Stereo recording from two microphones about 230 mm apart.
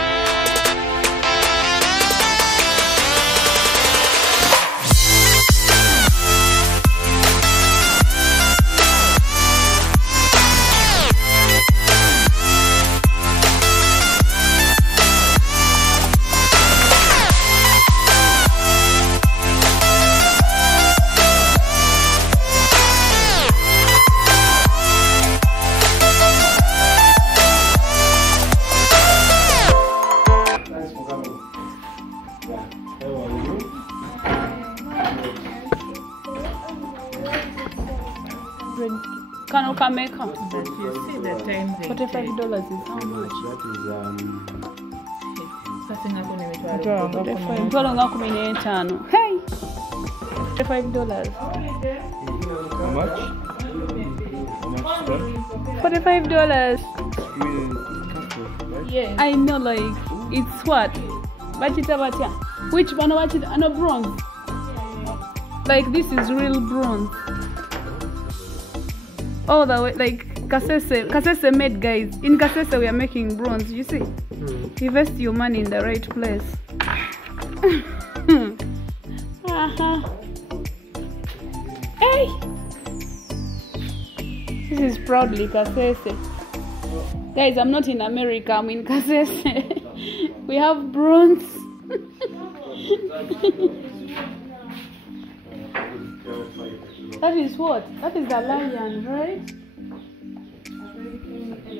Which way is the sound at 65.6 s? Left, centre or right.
Centre.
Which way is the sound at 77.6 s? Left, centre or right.
Centre.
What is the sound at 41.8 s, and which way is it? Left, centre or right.
Speech, centre.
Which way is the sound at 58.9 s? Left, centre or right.
Centre.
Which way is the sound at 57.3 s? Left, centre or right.
Centre.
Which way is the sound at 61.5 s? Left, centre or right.
Centre.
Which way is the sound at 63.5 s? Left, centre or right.
Left.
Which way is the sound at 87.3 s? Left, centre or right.
Left.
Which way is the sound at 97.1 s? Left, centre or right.
Left.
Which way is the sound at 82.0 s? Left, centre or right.
Left.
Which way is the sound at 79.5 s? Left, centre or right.
Left.